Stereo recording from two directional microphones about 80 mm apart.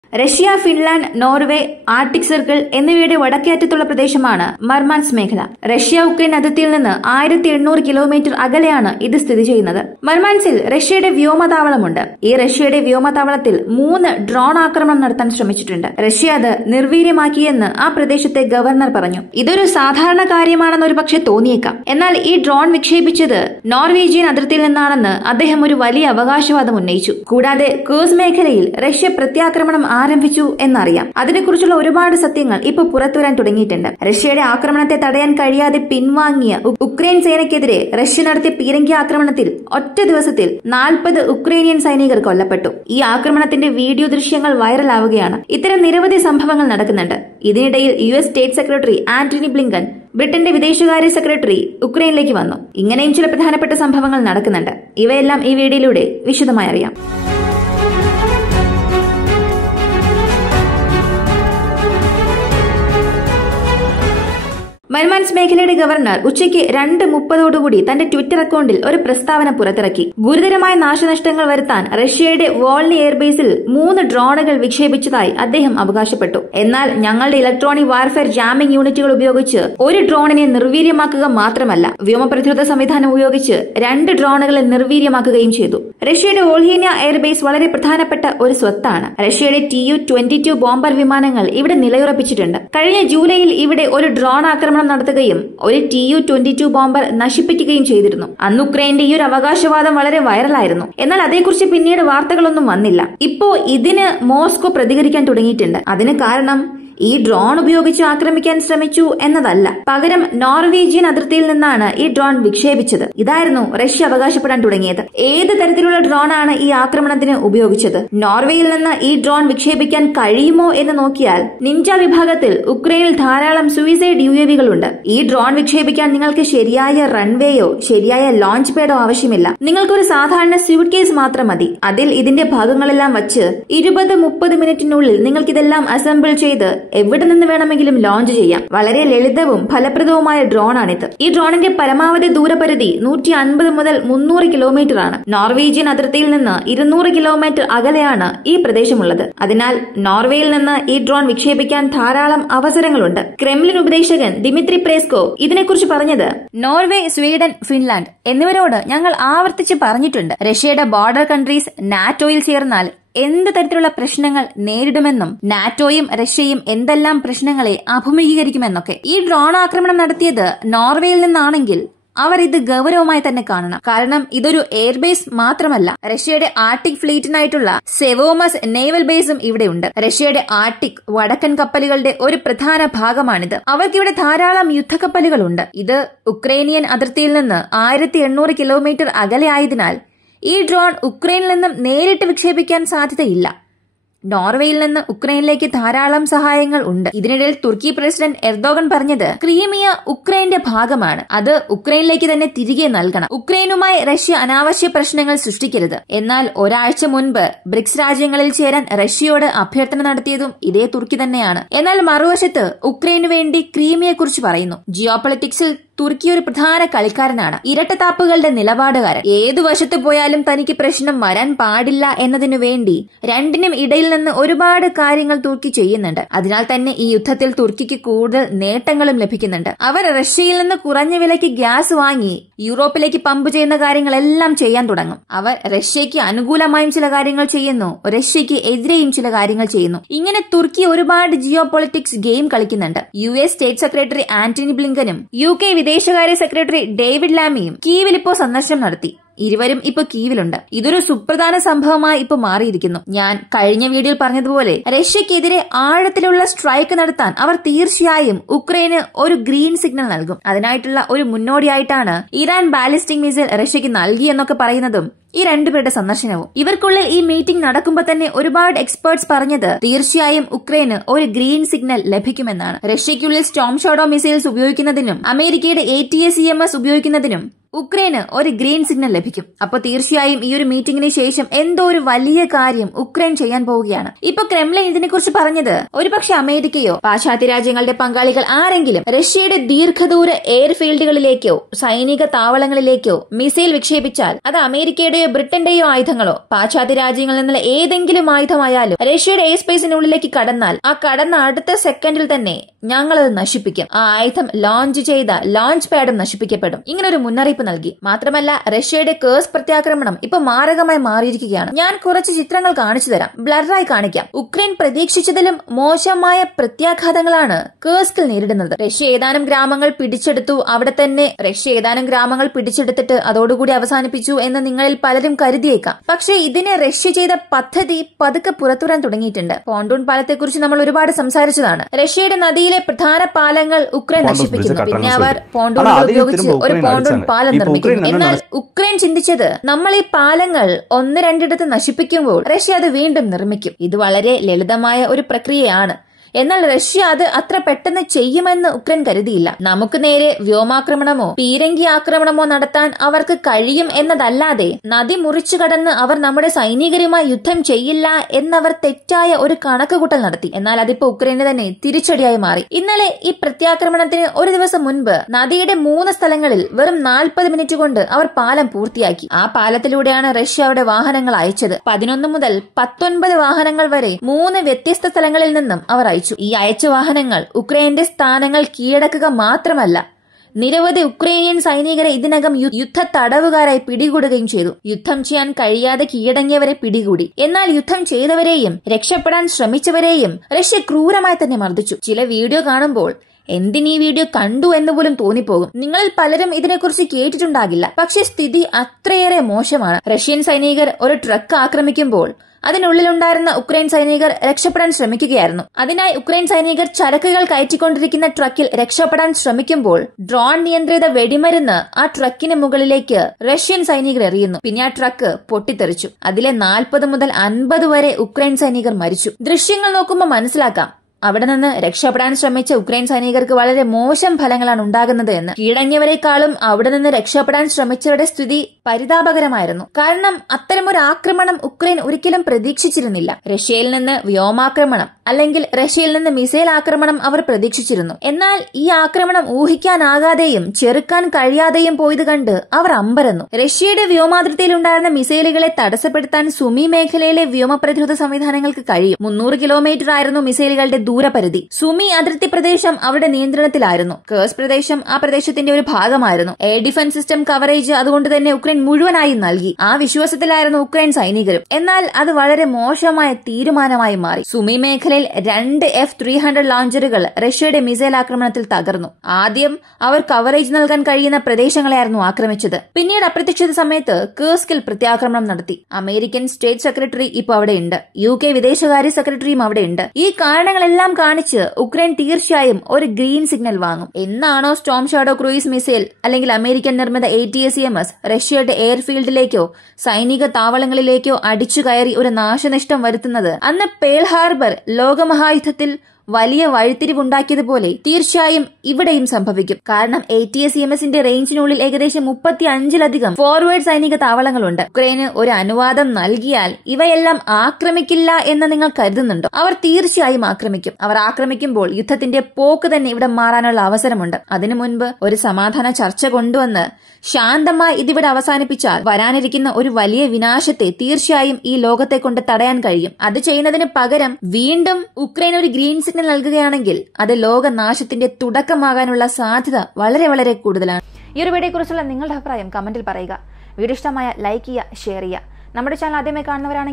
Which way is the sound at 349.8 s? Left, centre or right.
Left.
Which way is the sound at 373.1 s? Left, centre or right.
Left.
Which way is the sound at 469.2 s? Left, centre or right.
Left.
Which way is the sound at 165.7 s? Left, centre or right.
Left.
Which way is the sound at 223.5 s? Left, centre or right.
Left.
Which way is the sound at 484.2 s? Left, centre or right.
Left.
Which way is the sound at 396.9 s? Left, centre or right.
Left.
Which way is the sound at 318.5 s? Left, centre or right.
Left.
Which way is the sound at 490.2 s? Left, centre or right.
Left.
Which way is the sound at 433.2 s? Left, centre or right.
Left.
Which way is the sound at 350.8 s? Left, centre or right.
Left.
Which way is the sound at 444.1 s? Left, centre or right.
Left.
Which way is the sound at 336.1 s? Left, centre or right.
Left.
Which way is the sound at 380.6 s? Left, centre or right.
Left.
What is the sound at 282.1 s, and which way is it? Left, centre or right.
A woman's voice, left.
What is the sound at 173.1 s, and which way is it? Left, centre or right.
A woman's voice, left.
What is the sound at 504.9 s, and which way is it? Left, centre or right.
A woman's voice, left.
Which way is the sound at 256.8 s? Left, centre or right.
Left.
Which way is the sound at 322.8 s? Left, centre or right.
Left.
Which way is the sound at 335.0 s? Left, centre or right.
Left.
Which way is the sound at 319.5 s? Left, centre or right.
Left.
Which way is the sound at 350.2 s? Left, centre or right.
Left.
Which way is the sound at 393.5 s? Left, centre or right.
Left.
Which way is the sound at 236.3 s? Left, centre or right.
Left.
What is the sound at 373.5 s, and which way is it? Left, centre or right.
A woman's voice, left.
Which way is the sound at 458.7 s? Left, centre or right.
Left.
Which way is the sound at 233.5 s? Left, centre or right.
Left.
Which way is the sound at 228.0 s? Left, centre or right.
Left.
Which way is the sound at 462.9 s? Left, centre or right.
Left.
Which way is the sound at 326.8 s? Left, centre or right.
Left.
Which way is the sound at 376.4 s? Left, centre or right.
Left.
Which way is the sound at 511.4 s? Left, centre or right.
Left.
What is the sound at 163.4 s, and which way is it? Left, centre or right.
Speech, left.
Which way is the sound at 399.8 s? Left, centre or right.
Left.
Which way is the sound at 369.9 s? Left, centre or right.
Left.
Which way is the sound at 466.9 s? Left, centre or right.
Left.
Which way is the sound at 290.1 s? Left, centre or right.
Left.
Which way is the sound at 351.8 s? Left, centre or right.
Left.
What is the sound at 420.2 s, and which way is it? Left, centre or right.
A woman's voice, left.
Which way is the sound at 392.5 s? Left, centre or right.
Left.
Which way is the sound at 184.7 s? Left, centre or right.
Left.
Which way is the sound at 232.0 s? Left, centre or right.
Left.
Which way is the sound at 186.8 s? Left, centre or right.
Left.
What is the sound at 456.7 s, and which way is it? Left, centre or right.
Speech, left.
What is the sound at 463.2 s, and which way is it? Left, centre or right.
Speech, left.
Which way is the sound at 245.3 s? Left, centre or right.
Left.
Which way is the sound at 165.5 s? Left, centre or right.
Left.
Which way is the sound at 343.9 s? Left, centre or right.
Left.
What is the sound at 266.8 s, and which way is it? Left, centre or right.
Speech, left.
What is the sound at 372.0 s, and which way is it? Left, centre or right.
A woman's voice, left.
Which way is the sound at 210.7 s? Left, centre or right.
Left.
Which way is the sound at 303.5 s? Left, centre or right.
Left.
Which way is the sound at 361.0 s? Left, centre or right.
Left.